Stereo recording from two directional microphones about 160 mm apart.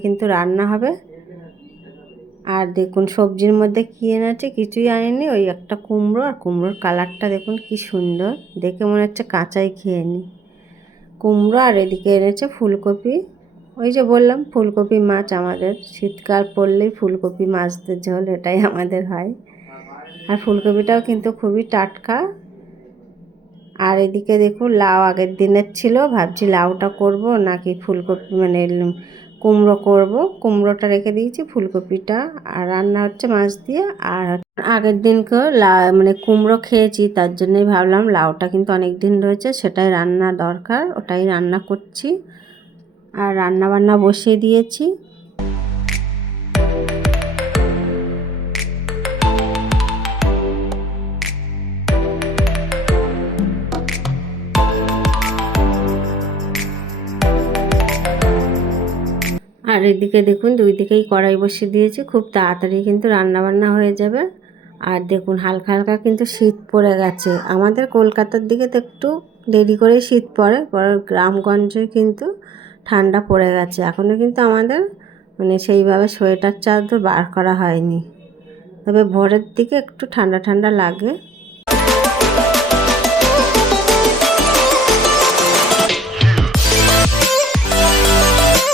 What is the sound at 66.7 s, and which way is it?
Speech, 30° right (ahead or behind).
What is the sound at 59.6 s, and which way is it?
Speech, 40° right (ahead or behind).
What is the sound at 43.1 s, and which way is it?
A woman's voice, 15° right (ahead or behind).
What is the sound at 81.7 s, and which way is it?
Music, centre (ahead or behind).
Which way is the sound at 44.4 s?
30° right (ahead or behind).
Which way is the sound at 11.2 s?
25° right (ahead or behind).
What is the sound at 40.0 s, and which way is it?
A woman's voice, 15° right (ahead or behind).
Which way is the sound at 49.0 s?
Centre (ahead or behind).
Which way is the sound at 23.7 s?
30° right (ahead or behind).